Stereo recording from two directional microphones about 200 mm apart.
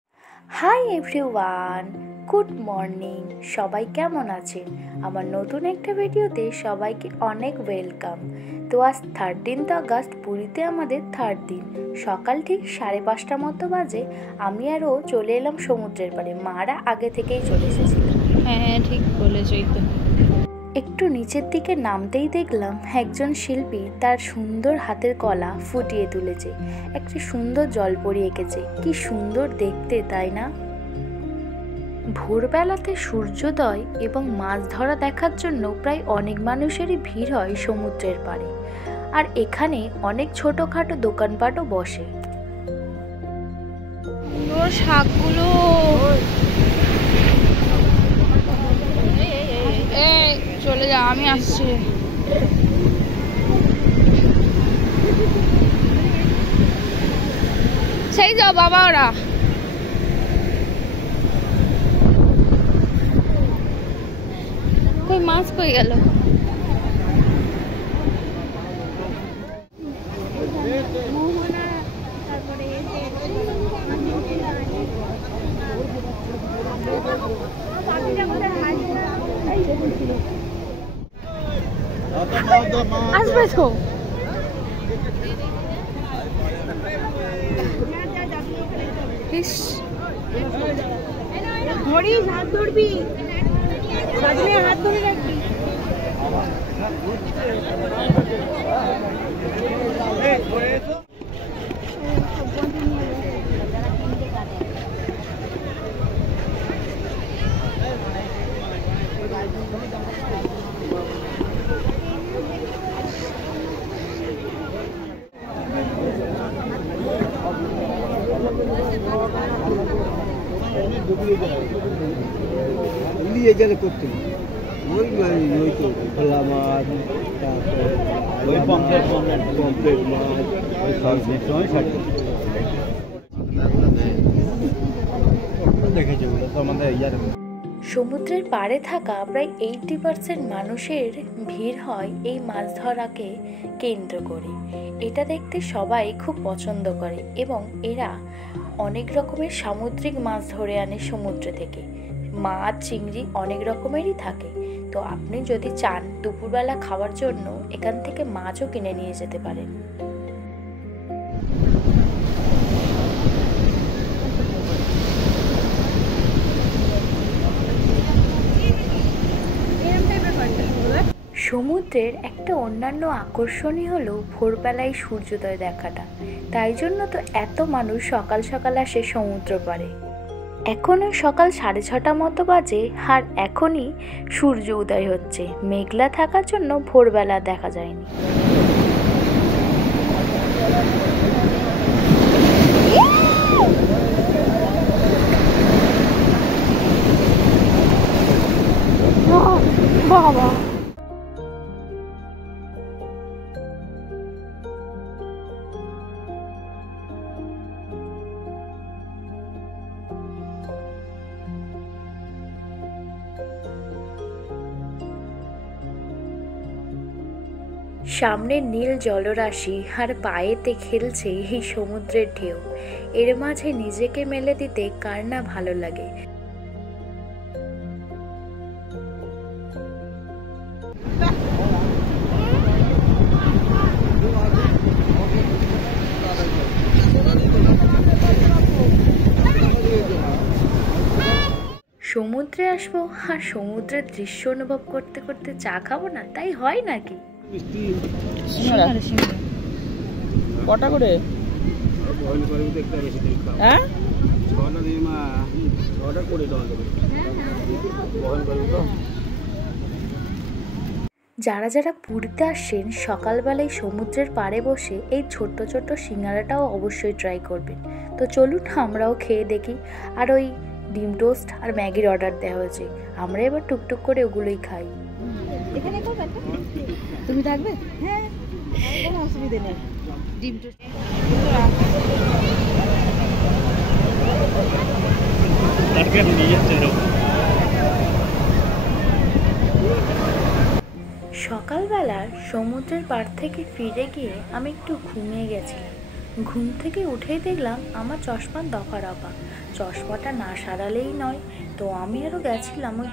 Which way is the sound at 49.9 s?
20° left (ahead or behind).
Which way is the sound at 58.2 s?
15° left (ahead or behind).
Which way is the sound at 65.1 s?
30° left (ahead or behind).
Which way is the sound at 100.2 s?
40° right (ahead or behind).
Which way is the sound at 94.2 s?
35° right (ahead or behind).